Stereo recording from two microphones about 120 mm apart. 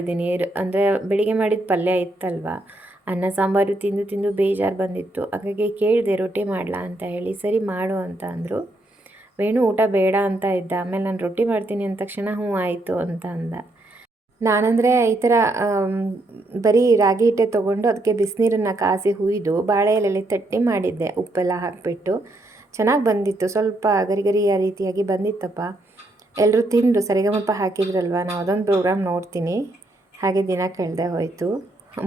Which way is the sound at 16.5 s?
25° right (ahead or behind).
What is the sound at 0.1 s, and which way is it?
A woman's voice, 10° right (ahead or behind).